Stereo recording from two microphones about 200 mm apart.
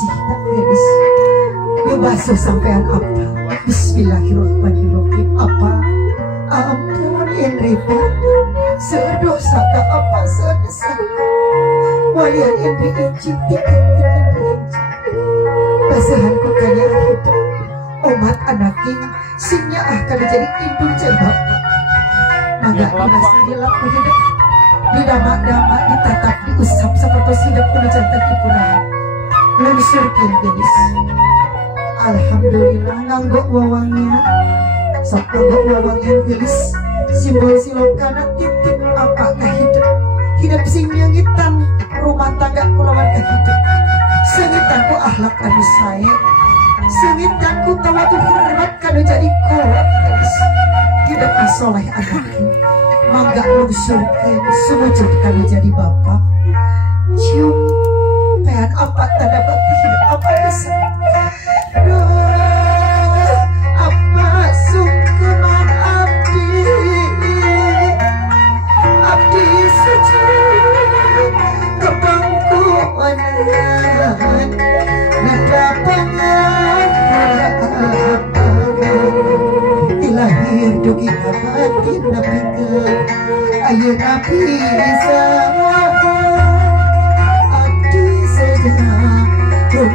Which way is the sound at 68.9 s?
55° right (ahead or behind).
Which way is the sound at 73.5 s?
55° right (ahead or behind).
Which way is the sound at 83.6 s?
50° right (ahead or behind).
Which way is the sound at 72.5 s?
50° right (ahead or behind).